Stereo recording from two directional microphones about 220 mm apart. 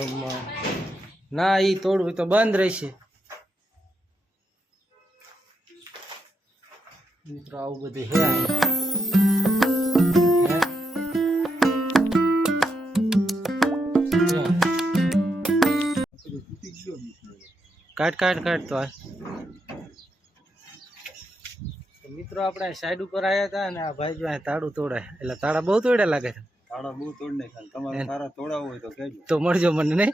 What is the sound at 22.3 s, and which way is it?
Speech, centre (ahead or behind).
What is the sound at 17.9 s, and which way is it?
Speech, 5° right (ahead or behind).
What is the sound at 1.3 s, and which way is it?
Speech, centre (ahead or behind).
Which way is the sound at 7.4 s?
10° right (ahead or behind).